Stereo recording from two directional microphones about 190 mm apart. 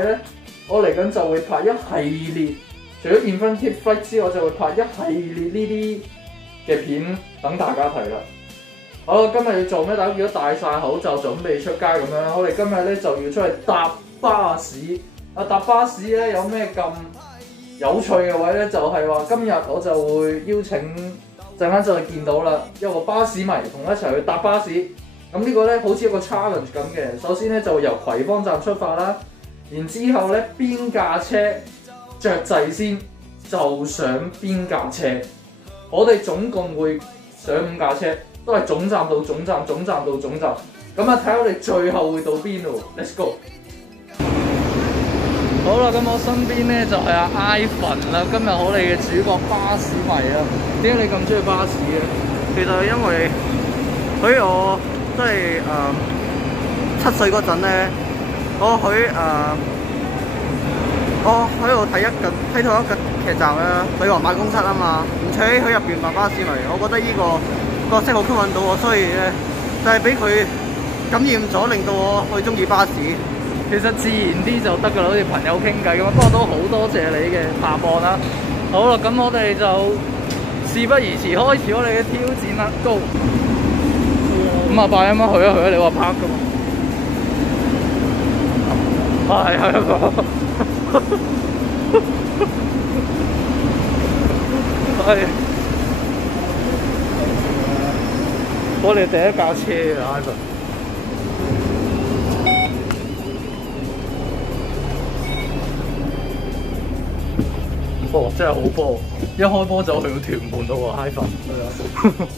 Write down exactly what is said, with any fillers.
咧，我嚟緊就會拍一系列，除咗 Infinite Flight之外，就會拍一系列呢啲嘅片等大家睇啦。好，今日要做咩？大家見到戴晒口罩準備出街咁樣，我哋今日咧就要出去搭巴士。啊，搭巴士咧有咩咁有趣嘅位咧？就係話今日我就會邀請，陣間就會見到啦，一個巴士迷同我一齊去搭巴士。咁呢個咧好似一個 challenge 咁嘅。首先咧就會由葵芳站出發啦，然之後咧邊架車着掣先就上邊架車。我哋總共會上五架車，都係總站到總站，總站到總站。咁啊睇下我哋最後會到邊咯 ，Let's go！好啦，咁我身邊咧就係阿 Ivan 啦，今日好你嘅主角巴士迷啊！點解你咁中意巴士嘅？其實因為喺我即係誒七歲嗰陣咧，我喺誒、呃、我喺度睇一個睇到一個劇集咧，《女王買公七》啊嘛，唔取喺入邊扮巴士迷，我覺得呢個角色好吸引到我，所以咧就係俾佢感染咗，令到我去中意巴士。其實自然啲就得㗎啦，好似朋友傾偈咁。不過都好多謝你嘅答案啦。好啦，咁我哋就事不宜遲，開始我哋嘅挑戰啦。Go！ 咁阿爸阿媽去啊去啊，你話拍㗎嘛？係係啊！係。我哋第一架車啊 ，Ivan。哦，真係好波！一開波就去到屯門咯喎 ，Ivan。係啊。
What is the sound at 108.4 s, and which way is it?
Speech, 5° left (ahead or behind).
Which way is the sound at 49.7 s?
20° right (ahead or behind).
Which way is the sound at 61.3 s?
15° left (ahead or behind).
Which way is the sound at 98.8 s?
10° right (ahead or behind).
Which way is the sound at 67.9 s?
20° left (ahead or behind).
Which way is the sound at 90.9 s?
5° right (ahead or behind).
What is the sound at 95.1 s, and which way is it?
Speech, centre (ahead or behind).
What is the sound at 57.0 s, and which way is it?
Speech, 15° left (ahead or behind).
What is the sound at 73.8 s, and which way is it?
Speech, 10° right (ahead or behind).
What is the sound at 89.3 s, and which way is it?
Speech, 10° left (ahead or behind).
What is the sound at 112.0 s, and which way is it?
Speech, 10° right (ahead or behind).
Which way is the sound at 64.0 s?
15° left (ahead or behind).